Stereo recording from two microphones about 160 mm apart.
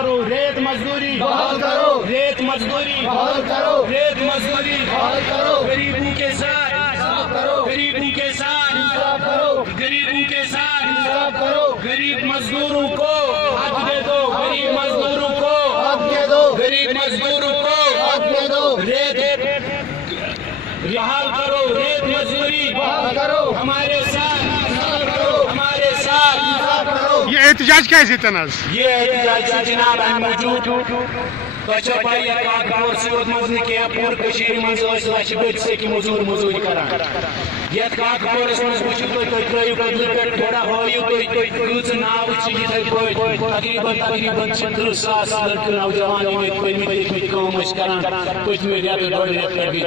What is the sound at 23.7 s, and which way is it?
Vehicle, 55° right (ahead or behind).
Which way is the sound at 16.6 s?
85° right.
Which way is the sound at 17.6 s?
90° right.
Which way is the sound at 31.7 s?
65° right (ahead or behind).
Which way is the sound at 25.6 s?
50° right (ahead or behind).